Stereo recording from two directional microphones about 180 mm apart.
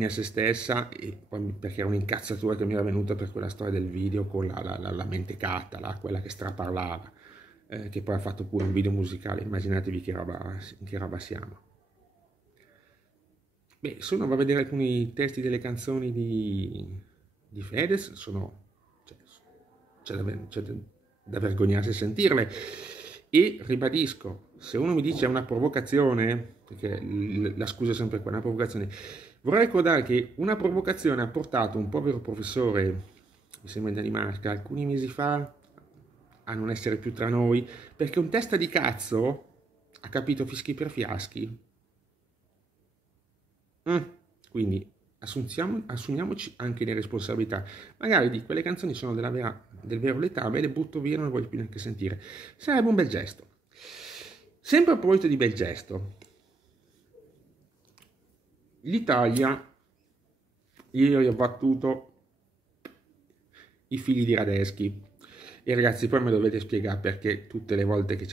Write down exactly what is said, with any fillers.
a se stessa, e poi perché era un'incazzatura che mi era venuta per quella storia del video con la, la, la, la mentecata, la, quella che straparlava, eh, che poi ha fatto pure un video musicale. Immaginatevi che roba, che roba siamo. Beh, sono, va a vedere alcuni testi delle canzoni di, di Fedez, sono, cioè, c'è da, c'è da vergognarsi a sentirle, e ribadisco, se uno mi dice è una provocazione, perché la scusa è sempre quella, una provocazione, vorrei ricordare che una provocazione ha portato un povero professore, mi sembra in Danimarca, alcuni mesi fa, a non essere più tra noi, perché un testa di cazzo ha capito fischi per fiaschi. Mm. Quindi assumiamoci anche le responsabilità. Magari di quelle canzoni sono della vera, del vero letame, le butto via, non le voglio più neanche sentire. Sarebbe un bel gesto. Sempre a proposito di bel gesto, l'Italia ieri ha battuto i figli di Radetzky, e ragazzi poi me dovete spiegare perché tutte le volte che c'è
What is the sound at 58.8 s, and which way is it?
Speech, 5° right (ahead or behind).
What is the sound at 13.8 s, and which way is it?
Speech, 5° right (ahead or behind).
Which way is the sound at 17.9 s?
5° right (ahead or behind).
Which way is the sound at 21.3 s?
10° right (ahead or behind).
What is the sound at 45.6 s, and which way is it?
Speech, 5° right (ahead or behind).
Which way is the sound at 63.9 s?
5° right (ahead or behind).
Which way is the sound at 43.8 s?
5° right (ahead or behind).